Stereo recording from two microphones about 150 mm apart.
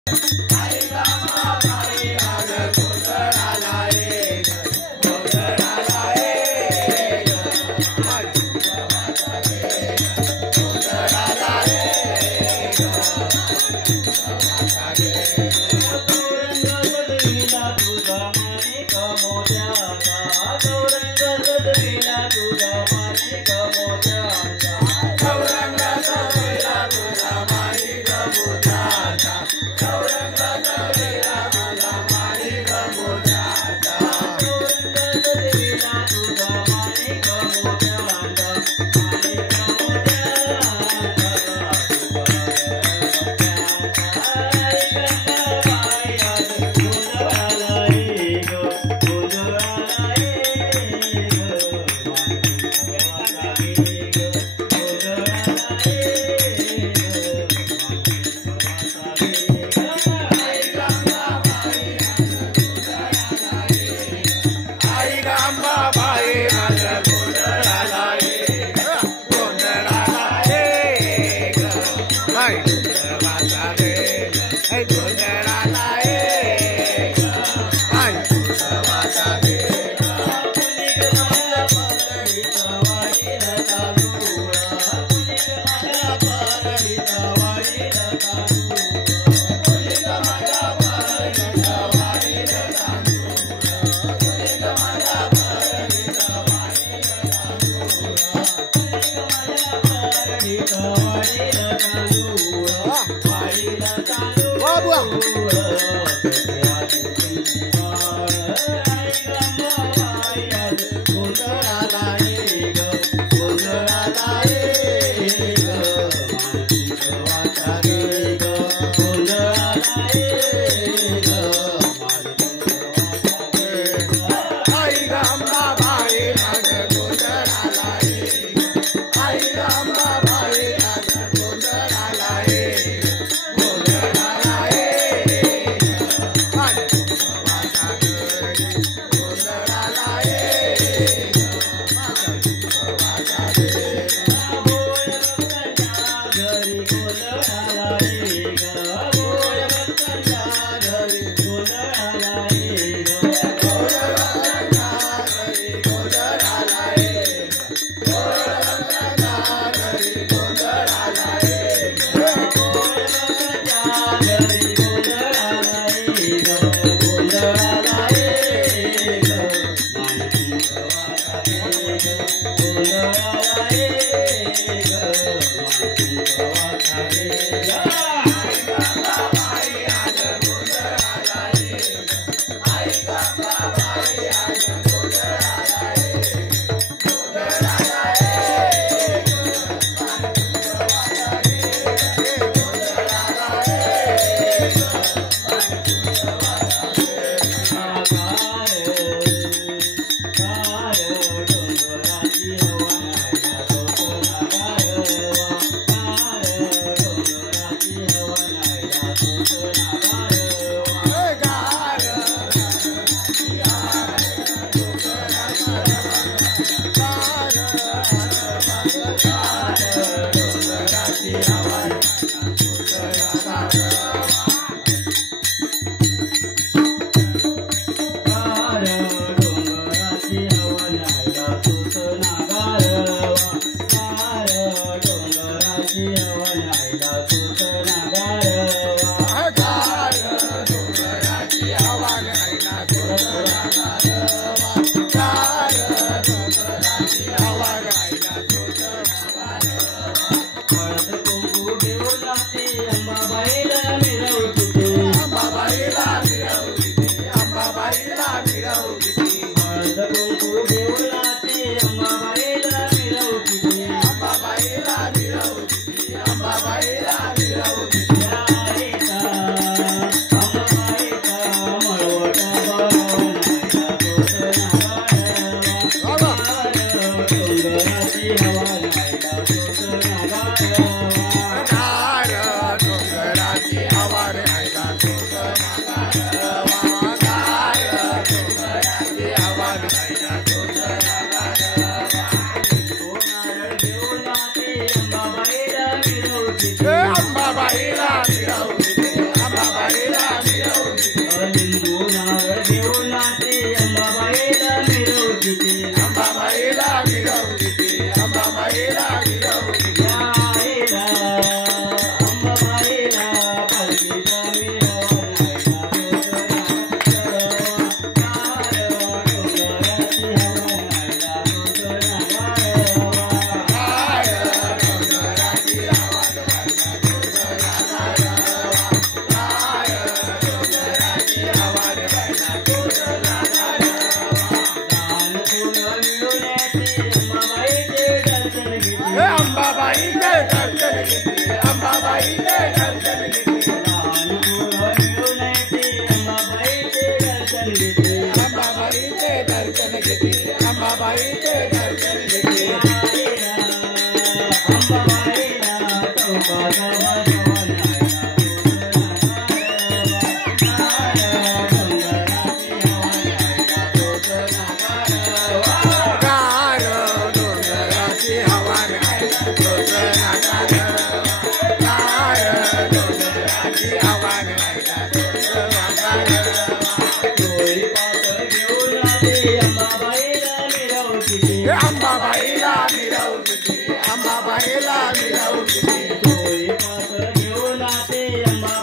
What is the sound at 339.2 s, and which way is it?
Music, centre (ahead or behind).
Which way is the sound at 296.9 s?
5° left (ahead or behind).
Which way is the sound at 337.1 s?
35° right (ahead or behind).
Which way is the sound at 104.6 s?
20° left (ahead or behind).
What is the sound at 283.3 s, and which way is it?
Music, 20° right (ahead or behind).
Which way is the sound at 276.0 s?
30° left (ahead or behind).